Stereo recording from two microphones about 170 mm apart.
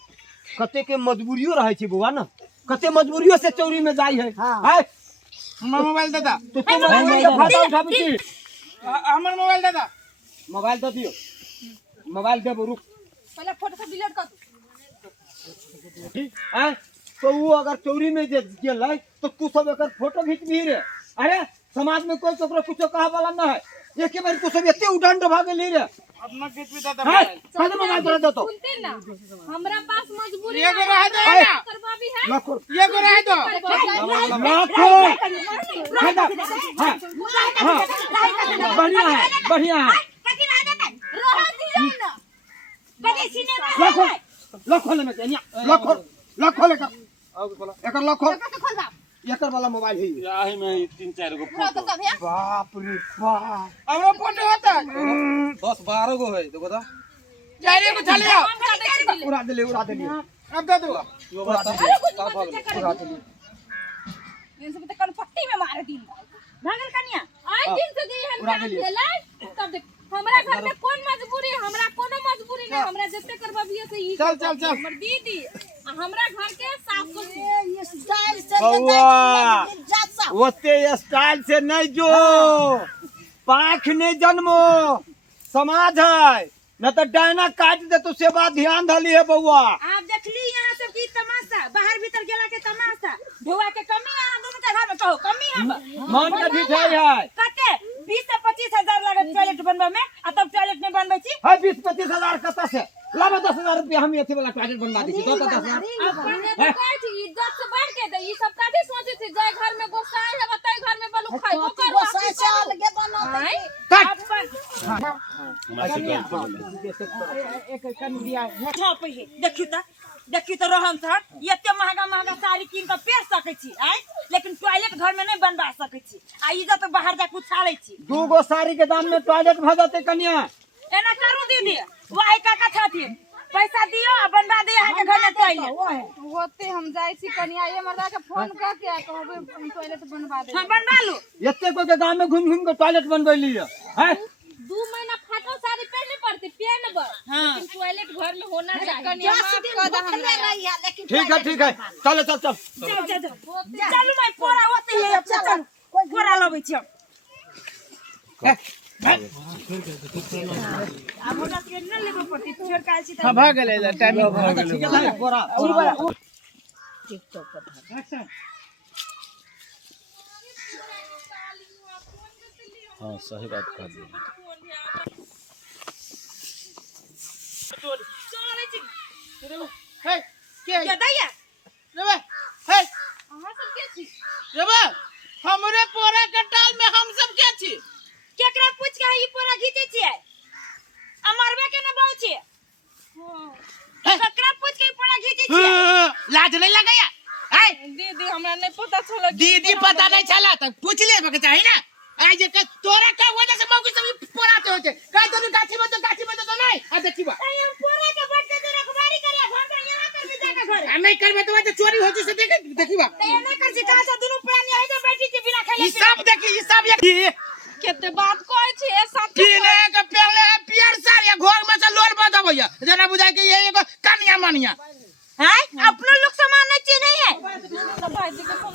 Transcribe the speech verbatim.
कते के मजबूरियो रहे छे बुआ ना कते मजबूरियो से चौरी में जाई है हां हमर मोबाइल दादा तो तो मोबाइल का फायदा उठाबी छी हमर मोबाइल दादा मोबाइल दे दियो मोबाइल दे रुक पहले फोटो से डिलीट कर दो हां तो वो अगर चोरी में जे गेलै तो तू सब एकर फोटो खींचबी रे अरे समाज में कोई तोकरा कुछ कहा वाला ना है एक बार तू सब एते उड़ान भागे ले रे अब ना खींचबी दादा मोबाइल मोबाइल तोरा दे तो सुनते ना हमरा पास मजबूरी एगो रह दे ना करबाबी है लाखो एगो रह दो लाखो हां हां बढ़िया है बढ़िया है कथि रह दे रह दियो ना बजे सिनेमा लाखो लाखो ले में लाखो लाखो ले कर एकर लाखो एकर वाला मोबाइल है यही में तीन चार गो फोटो बाप रे बाप हमरा फोटो होता दस बारह गो है देखो तो चारे को चलियो उड़ा दे ले उड़ा दे अब दे दो उड़ा दे उड़ा दे इन सब तो कल पट्टी में मार दी भागल कन्या आई दिन से गई हम खेला तब देख हमरा घर में कौन मजबूरी हमरा कोनो मजबूरी नहीं हमरा जते करबाबिए से ई चल चल चल हमर दीदी हमरा घर के साफ कर ये स्टाइल से ओते स्टाइल से नहीं जो पाख ने जन्मो समाज है न तो डायना काट दे तो सेवा ध्यान धली है बउआ आप देखली यहां सब की तमाशा बाहर भीतर गेला के तमाशा धोआ के कमी यहां दोनों के घर में कहो कमी है मन का ढिठाई है कते बीस से पच्चीस हजार लागत टॉयलेट बनबे में आ तब टॉयलेट में बनबै छी है बीस पच्चीस हजार कता से लाबे दस हजार रुपया हम एथि वाला टॉयलेट बनवा दी छी दो दस हजार अपने तो कहै छी इज्जत से बढ़ के दे ई सब काठी सोचे छी जाय घर में गोसाई है बताई घर में बलु खाई वो कर गोसाई से अलगे बनाते एक कन दिया छ पैसे देखियो त देखियो त रहन सर एते महंगा महंगा साड़ी किन के पेर सकै छी आइ लेकिन टॉयलेट घर में नहीं बनवा सकै छी आ इज्जत बाहर जा कुछ छाड़ै छी दू गो साड़ी के दाम में टॉयलेट भ जाते कन्या एना करू दीदी वाई काका छथिन पैसा दियो आ बनवा दियो है के घर में टॉयलेट ओते हम जाई छी कन्या ये मर्दा के फोन क के कहबे टॉयलेट बनवा दे हम बनवा लू एते को के गांव में घूम घूम के टॉयलेट बनबै लियो हैं दो महीना फाटो साड़ी पहनने पड़ती पहनब लेकिन टॉयलेट घर में होना चाहिए कन्या माफ कर दे लेकिन ठीक है ठीक है चलो चल चल चल चल चलो मैं पोरा होते है चल पोरा लबै छी अब हमरा के न लेबे पड़ती छोड़ काल छी त भाग गेलै टाइम भाग गेलै पोरा टिकटॉक पर एक्शन हां सही बात कर दी चले छी हे के के दैया रे हे अहां सब के छी रे हमरे पोरा कटाल में हम सब के छी केकरा पूछ के ई पोरा घीचे छी अमरबे के न बहु छी हां केकरा पूछ के ई पोरा घीचे छी लाज नहीं लगैया हे दीदी हमरा नहीं पता छला दीदी पता नहीं छला त पूछ लेबे के चाहि ना आई जे के तोरा का वजह से मौकी सब पोराते होते का तो गाछी में तो गाछी में तो नहीं आ देखिबा आई हम पोरा के बट के रखवारी करे घर यहां कर भी जाके घर आ नहीं करबे तो वजह चोरी होती से देख देखिबा ते ना कर छी का से दुनु प्राणी आई जे बैठी छी बिना खाइले ई सब देखी ई सब एक केते बात कहै छी ए सब पीने के पहले पियर सारी घर में से लोल बदबैया जना बुझाय के ये एगो कन्या मानिया है अपनो लोग सामान नहीं चिन्है है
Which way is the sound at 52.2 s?
5° left (ahead or behind).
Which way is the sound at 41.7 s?
20° right (ahead or behind).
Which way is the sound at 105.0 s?
60° left (ahead or behind).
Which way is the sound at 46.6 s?
15° right (ahead or behind).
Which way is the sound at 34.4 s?
15° right (ahead or behind).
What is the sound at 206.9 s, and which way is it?
Speech, 25° left (ahead or behind).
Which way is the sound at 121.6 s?
10° right (ahead or behind).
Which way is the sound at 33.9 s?
35° right (ahead or behind).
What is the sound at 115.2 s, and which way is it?
Speech, 90° right.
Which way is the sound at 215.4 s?
Centre (ahead or behind).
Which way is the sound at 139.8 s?
10° right (ahead or behind).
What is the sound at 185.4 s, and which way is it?
Child singing, 25° right (ahead or behind).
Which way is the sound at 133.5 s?
15° right (ahead or behind).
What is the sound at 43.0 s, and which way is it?
Speech, 15° right (ahead or behind).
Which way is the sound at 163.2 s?
55° right (ahead or behind).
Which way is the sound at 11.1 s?
60° right (ahead or behind).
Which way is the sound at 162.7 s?
60° left (ahead or behind).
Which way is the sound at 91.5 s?
70° right (ahead or behind).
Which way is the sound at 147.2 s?
85° right.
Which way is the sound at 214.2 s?
35° left (ahead or behind).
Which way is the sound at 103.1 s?
25° left (ahead or behind).